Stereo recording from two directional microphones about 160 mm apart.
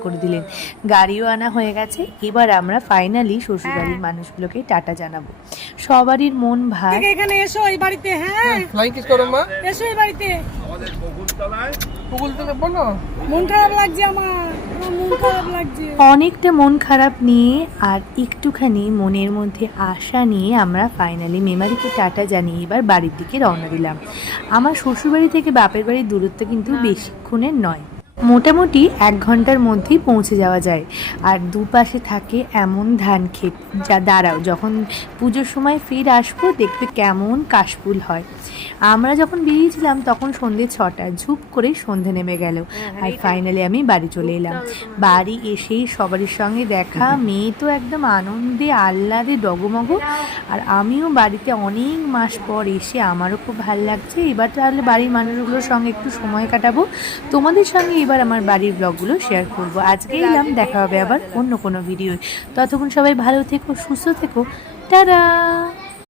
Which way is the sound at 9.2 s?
10° right (ahead or behind).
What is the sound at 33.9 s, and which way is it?
A woman's voice, 35° left (ahead or behind).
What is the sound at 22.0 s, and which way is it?
A woman's voice, 30° left (ahead or behind).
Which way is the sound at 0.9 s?
50° left (ahead or behind).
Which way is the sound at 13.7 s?
25° right (ahead or behind).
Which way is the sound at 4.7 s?
45° left (ahead or behind).